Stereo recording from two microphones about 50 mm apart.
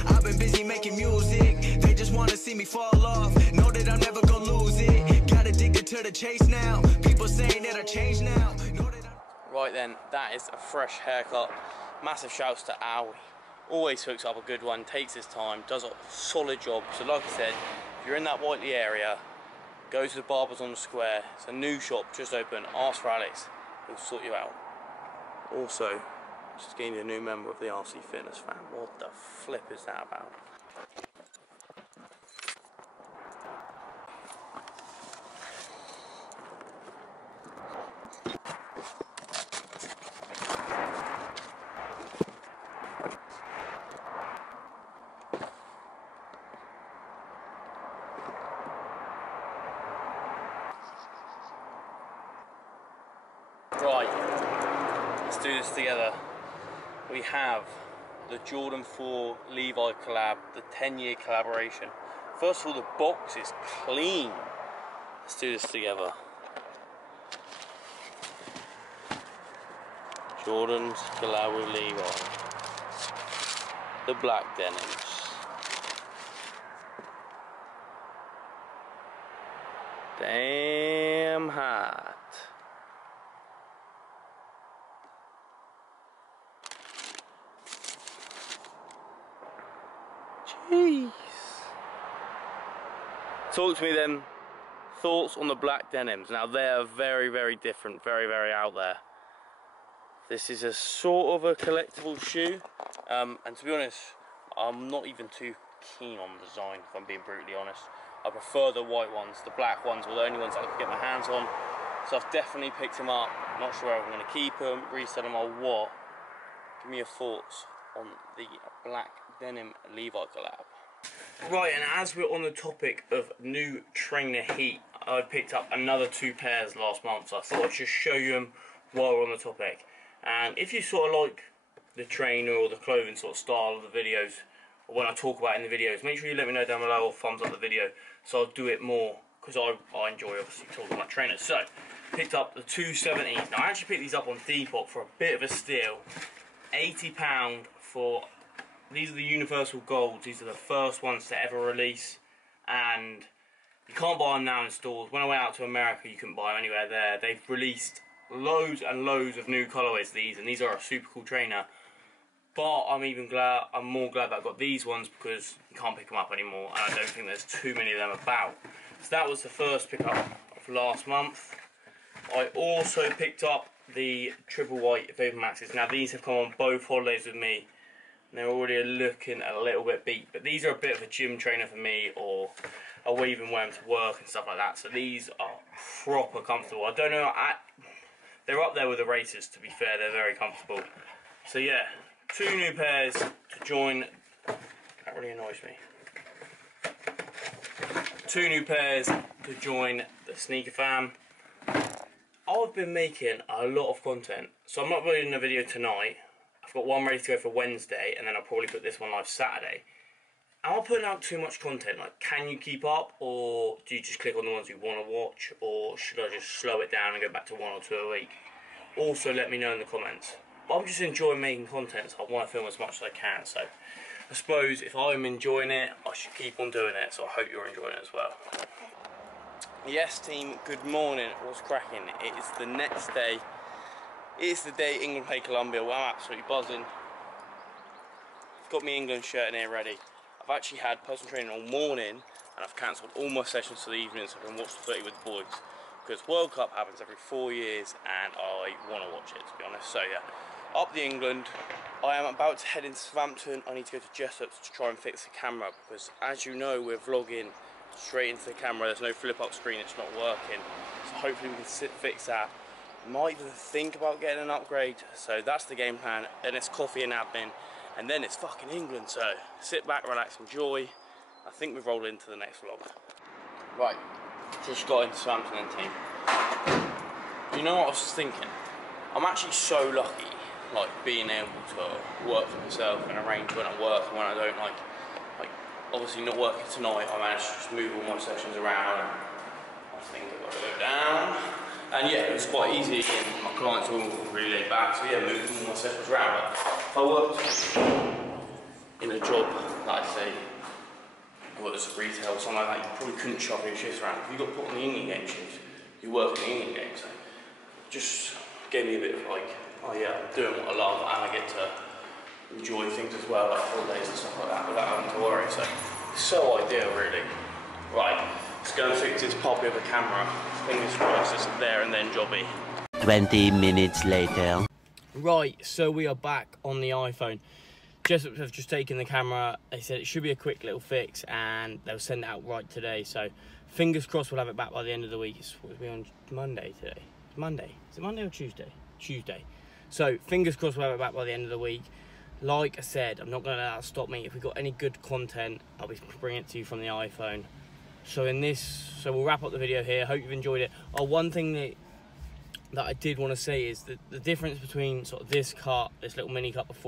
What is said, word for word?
I've been busy making music, they just wanna see me fall off. Know that I'm never gonna lose it. Got addicted to the chase now. People saying that I changed now. Know that I right then, that is a fresh haircut. Massive shouts to Owie. Always hooks up a good one, takes his time, does a solid job. So like I said, if you're in that Whiteley area, go to the Barbers on the Square. It's a new shop just open. Ask for Alex, he'll sort you out. Also, just gained a new member of the R C Fitness fam. What the flip is that about? Right, let's do this together. We have the Jordan four Levi collab, the ten year collaboration. First of all, the box is clean. Let's do this together. Jordan's collab with Levi. The black denims. Damn hot. Jeez. Talk to me then. Thoughts on the black denims. Now they're very, very different, very, very out there. This is a sort of a collectible shoe, um, and to be honest, I'm not even too keen on the design, if I'm being brutally honest. I prefer the white ones. The black ones were the only ones I could get my hands on, so I've definitely picked them up. Not sure if I'm going to keep them, resell them, or what. Give me your thoughts on the black denim Levi collab. Right, and as we're on the topic of new trainer heat, I picked up another two pairs last month, so I thought I'd just show you them while we're on the topic. And if you sort of like the trainer or the clothing sort of style of the videos, or when I talk about it in the videos, make sure you let me know down below or thumbs up the video, so I'll do it more, because I, I enjoy obviously talking about trainers. So, picked up the two seventies. Now I actually picked these up on Depop for a bit of a steal. eighty pounds for, these are the Universal Golds, these are the first ones to ever release, and you can't buy them now in stores. When I went out to America, you couldn't buy them anywhere there. They've released loads and loads of new colourways of these, and these are a super cool trainer. But I'm even glad, I'm more glad that I got these ones, because you can't pick them up anymore, and I don't think there's too many of them about. So that was the first pickup of last month. I also picked up the triple white Vapor Maxes. Now these have come on both holidays with me, and they're already looking a little bit beat, but these are a bit of a gym trainer for me, or I will even wear them to work and stuff like that. So these are proper comfortable. I don't know, I, They're up there with the racers, to be fair. They're very comfortable. So yeah, two new pairs to join. That really annoys me. Two new pairs to join the sneaker fam. I've been making a lot of content, so I'm uploading a video tonight. I've got one ready to go for Wednesday, and then I'll probably put this one live Saturday. Am I putting out too much content? Like, can you keep up, or do you just click on the ones you want to watch, or should I just slow it down and go back to one or two a week? Also, let me know in the comments. But I'm just enjoying making content, so I want to film as much as I can. So I suppose if I'm enjoying it, I should keep on doing it. So I hope you're enjoying it as well. Yes, team. Good morning. What's cracking? It is the next day. It is the day England play Colombia. Well, I'm absolutely buzzing. I've got my England shirt in here ready. I've actually had personal training all morning, and I've cancelled all my sessions for the evening so I can watch the footy with the boys. Because World Cup happens every four years, and I want to watch it, to be honest. So yeah, up the England. I am about to head into Southampton. I need to go to Jessop's to try and fix the camera, because as you know, we're vlogging straight into the camera. There's no flip up screen, it's not working. So hopefully we can sit, fix that. Might even think about getting an upgrade. So that's the game plan. Then it's coffee and admin, and then it's fucking England. So sit back, relax, enjoy. I think we've rolled into the next vlog. Right, just got into Southampton then, team. You know what I was thinking? I'm actually so lucky, like being able to work for myself and arrange when I work and when I don't. Like, like obviously not working tonight, I managed to just move all my sessions around. I think I've got to go down. And yeah, it was quite easy, and my clients were all really laid back, so yeah, moving all my sessions around. But if I worked in a job, like I say, whether it's a retail or something like that, you probably couldn't shuffle your shifts around. If you got put on the England game shift, you work in the England game, so just gave me a bit of like, oh yeah, I'm doing what I love, and I get to enjoy things as well, like holidays and stuff like that, without having to worry. So it's so ideal, really. Right, let's go and fix this puppy of a camera. Fingers crossed it's there and then jobby. twenty minutes later. Right, so we are back on the iPhone. Jessop have just taken the camera. They said it should be a quick little fix, and they'll send it out right today. So fingers crossed we'll have it back by the end of the week. It's what we on Monday today. It's Monday. Is it Monday or Tuesday? Tuesday. So fingers crossed we'll have it back by the end of the week. Like I said, I'm not going to let that stop me. If we've got any good content, I'll be bringing it to you from the iPhone. So in this, so we'll wrap up the video here. Hope you've enjoyed it. Oh, one thing that that I did want to say is that the difference between sort of this cut, this little mini cut before,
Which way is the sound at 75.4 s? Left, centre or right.
Centre.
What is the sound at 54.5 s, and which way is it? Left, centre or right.
Vehicle, centre.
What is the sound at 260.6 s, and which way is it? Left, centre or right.
Speech, right.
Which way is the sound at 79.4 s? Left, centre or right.
Right.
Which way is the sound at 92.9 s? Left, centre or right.
Right.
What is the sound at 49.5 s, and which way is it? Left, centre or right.
Vehicle, centre.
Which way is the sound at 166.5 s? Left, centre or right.
Centre.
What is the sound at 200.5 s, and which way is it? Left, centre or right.
Speech, centre.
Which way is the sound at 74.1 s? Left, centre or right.
Centre.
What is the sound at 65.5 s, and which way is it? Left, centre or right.
Speech, right.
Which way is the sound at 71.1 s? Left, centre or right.
Centre.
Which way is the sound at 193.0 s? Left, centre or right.
Centre.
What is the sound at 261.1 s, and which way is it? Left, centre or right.
Speech, centre.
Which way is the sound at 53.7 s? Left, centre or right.
Centre.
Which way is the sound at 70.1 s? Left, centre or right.
Centre.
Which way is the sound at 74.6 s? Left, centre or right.
Centre.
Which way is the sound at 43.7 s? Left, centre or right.
Centre.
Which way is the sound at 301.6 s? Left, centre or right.
Centre.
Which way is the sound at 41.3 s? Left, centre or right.
Centre.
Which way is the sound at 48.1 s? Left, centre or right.
Centre.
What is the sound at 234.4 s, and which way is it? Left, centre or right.
Speech, centre.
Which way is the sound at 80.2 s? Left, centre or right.
Centre.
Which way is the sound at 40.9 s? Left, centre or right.
Centre.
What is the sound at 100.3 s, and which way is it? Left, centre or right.
Speech, right.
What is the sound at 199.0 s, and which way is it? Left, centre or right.
Speech, centre.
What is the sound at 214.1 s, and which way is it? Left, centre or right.
Speech, centre.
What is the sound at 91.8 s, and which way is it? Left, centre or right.
Vehicle, right.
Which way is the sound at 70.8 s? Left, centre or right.
Centre.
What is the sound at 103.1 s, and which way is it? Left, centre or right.
Speech, centre.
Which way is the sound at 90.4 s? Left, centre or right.
Right.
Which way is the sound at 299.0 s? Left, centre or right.
Centre.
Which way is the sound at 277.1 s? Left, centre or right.
Centre.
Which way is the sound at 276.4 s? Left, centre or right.
Centre.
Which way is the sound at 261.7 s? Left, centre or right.
Centre.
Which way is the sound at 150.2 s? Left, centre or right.
Centre.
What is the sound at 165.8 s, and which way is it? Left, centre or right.
Speech, centre.